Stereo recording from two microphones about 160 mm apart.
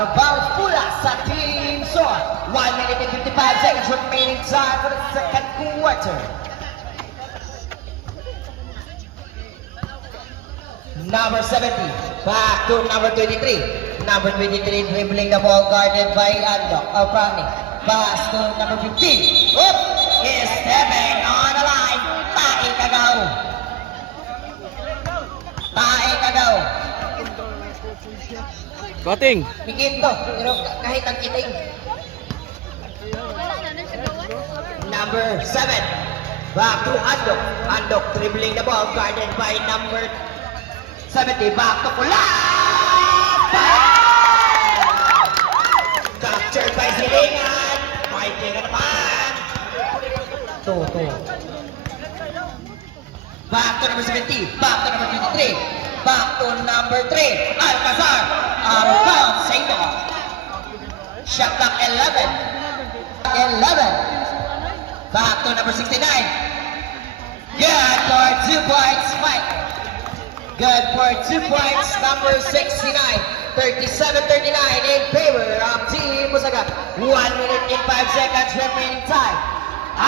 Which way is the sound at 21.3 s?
80° right.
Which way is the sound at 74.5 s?
10° right (ahead or behind).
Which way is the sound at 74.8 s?
30° right (ahead or behind).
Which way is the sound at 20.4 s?
35° right (ahead or behind).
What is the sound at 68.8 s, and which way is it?
Speech, 45° right (ahead or behind).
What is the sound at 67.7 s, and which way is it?
Music, 45° right (ahead or behind).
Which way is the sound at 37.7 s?
10° right (ahead or behind).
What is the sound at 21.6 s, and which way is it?
Music, 90° right.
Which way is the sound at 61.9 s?
90° right.